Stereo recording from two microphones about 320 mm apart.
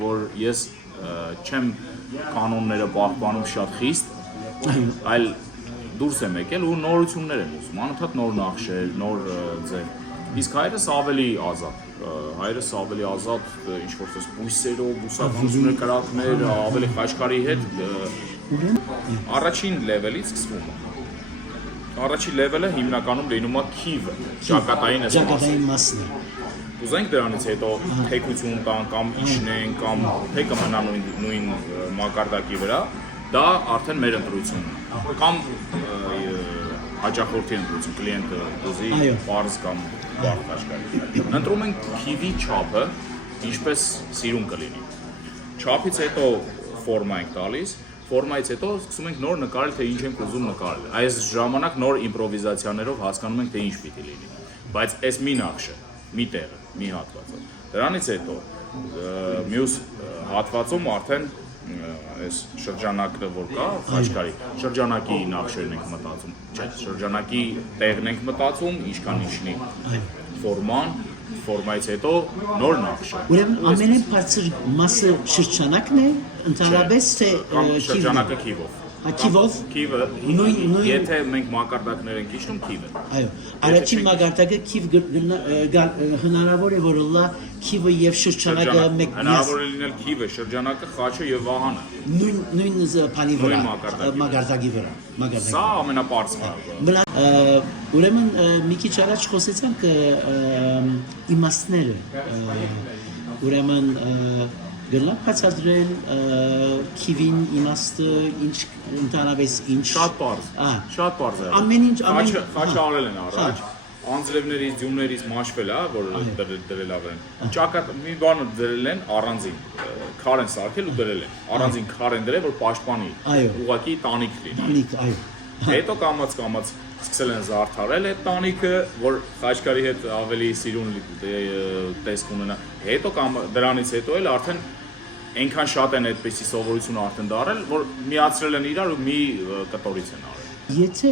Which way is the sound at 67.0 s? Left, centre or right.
Centre.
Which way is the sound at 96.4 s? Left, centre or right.
Right.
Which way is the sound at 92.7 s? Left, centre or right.
Right.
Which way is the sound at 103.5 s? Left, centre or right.
Right.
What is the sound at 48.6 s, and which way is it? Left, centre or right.
A man's voice, centre.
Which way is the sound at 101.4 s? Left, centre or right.
Right.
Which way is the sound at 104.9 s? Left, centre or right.
Right.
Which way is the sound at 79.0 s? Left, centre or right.
Right.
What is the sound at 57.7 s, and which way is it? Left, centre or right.
A man's voice, centre.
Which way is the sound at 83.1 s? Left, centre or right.
Right.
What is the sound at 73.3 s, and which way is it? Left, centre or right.
A man's voice, right.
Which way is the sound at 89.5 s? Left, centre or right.
Centre.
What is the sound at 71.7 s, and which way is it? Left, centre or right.
A man's voice, centre.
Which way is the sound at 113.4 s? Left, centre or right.
Right.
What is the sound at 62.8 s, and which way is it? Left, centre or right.
A man's voice, centre.